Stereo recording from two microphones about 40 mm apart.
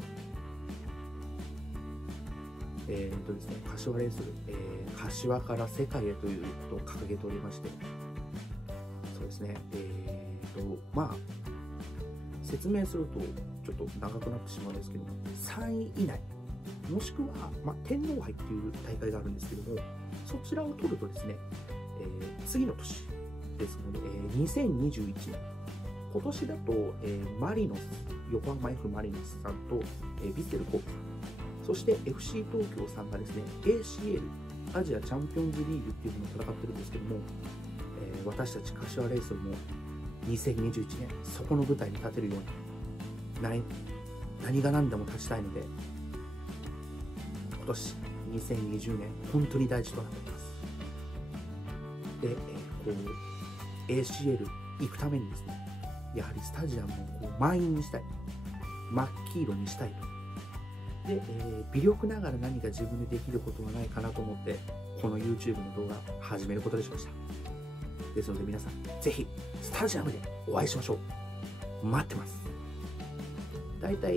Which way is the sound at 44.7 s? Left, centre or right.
Centre.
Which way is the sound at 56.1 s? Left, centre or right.
Centre.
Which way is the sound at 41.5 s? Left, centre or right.
Centre.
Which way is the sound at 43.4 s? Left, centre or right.
Centre.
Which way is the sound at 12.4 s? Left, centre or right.
Centre.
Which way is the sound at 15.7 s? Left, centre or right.
Centre.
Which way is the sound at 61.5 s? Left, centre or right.
Centre.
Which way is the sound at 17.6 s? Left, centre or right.
Centre.